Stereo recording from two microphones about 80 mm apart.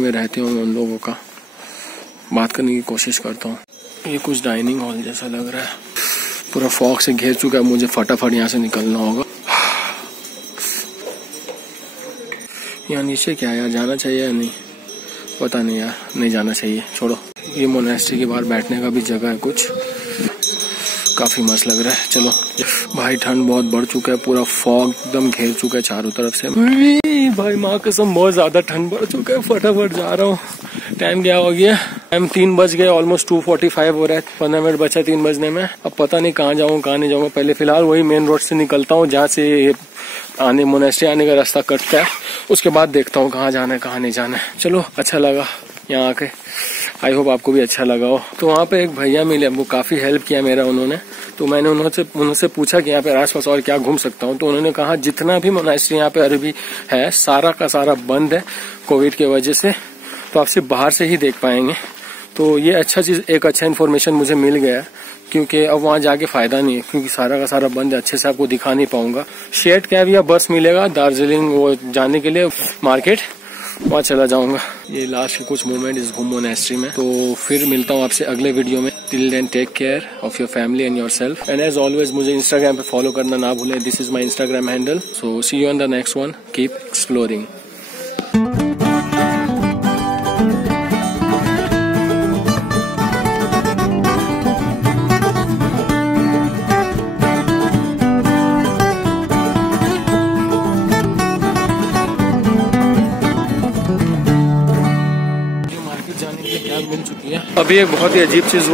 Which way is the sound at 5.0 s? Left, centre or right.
Left.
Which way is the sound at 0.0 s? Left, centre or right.
Left.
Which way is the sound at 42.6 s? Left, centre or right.
Left.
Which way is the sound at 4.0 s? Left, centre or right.
Centre.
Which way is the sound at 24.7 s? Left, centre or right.
Left.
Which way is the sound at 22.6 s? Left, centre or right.
Left.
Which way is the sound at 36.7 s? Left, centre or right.
Left.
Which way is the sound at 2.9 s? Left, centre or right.
Left.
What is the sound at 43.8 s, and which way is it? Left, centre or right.
Speech, left.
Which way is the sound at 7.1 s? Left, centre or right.
Left.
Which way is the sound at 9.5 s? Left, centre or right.
Left.